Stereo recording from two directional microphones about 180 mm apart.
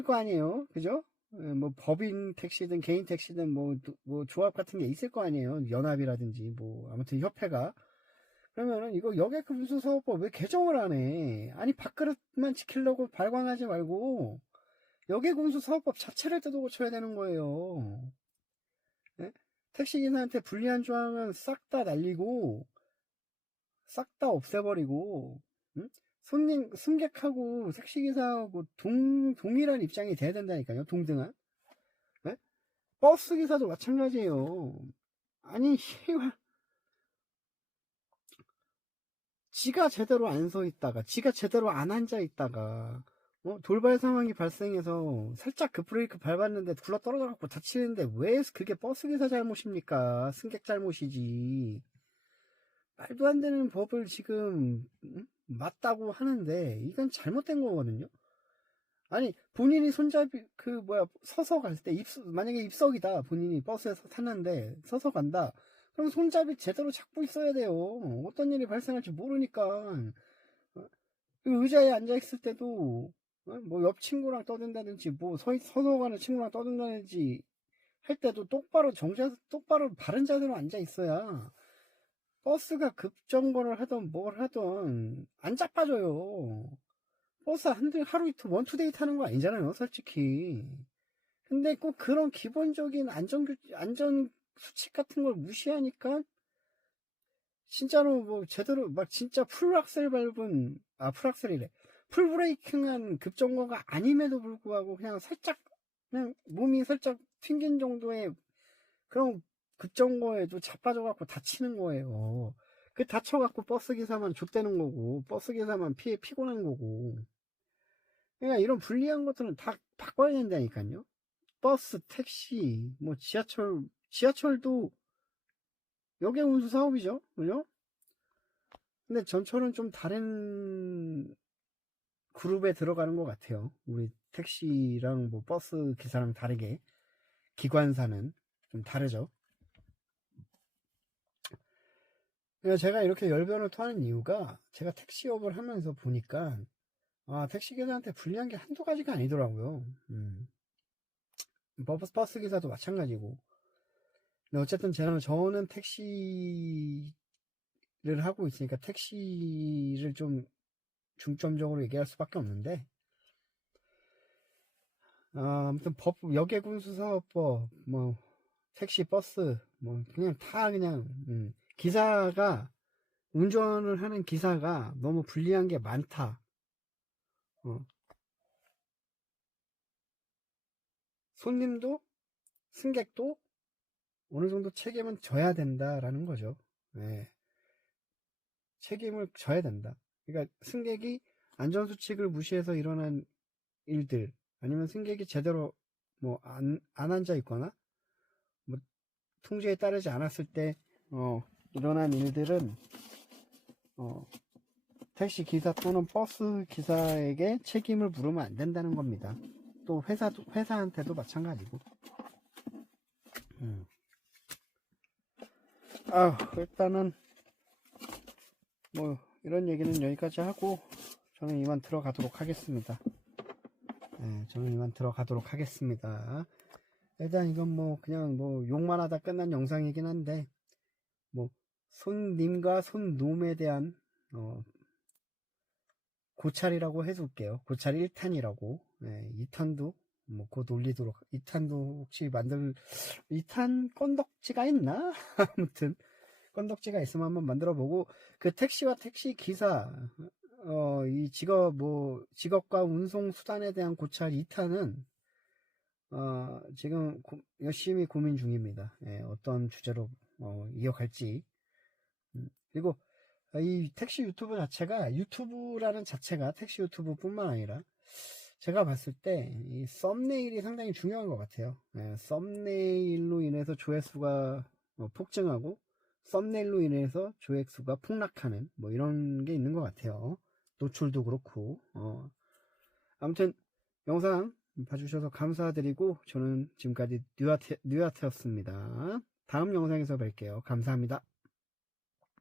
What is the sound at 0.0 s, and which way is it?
Speech, 15° right (ahead or behind).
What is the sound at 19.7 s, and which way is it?
Speech, 15° right (ahead or behind).